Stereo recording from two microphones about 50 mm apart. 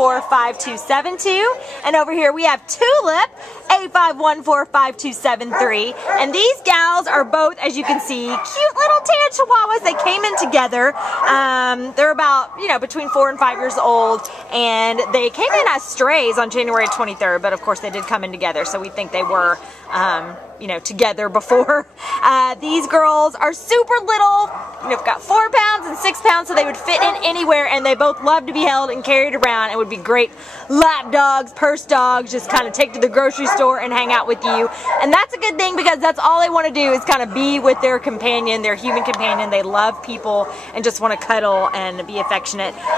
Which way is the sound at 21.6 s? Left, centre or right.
Centre.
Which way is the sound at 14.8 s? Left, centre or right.
Centre.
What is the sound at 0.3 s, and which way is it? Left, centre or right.
Speech, centre.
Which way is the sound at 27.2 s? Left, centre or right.
Centre.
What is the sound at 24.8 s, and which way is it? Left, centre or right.
Speech, centre.